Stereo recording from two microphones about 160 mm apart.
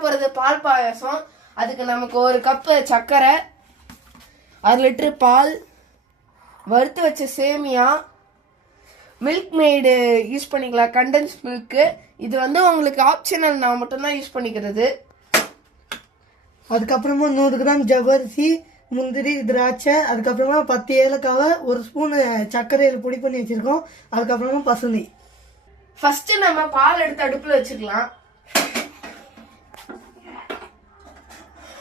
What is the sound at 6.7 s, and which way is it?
Speech, 50° right (ahead or behind).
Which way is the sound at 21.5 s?
45° left (ahead or behind).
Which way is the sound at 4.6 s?
55° right (ahead or behind).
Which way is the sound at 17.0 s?
50° left (ahead or behind).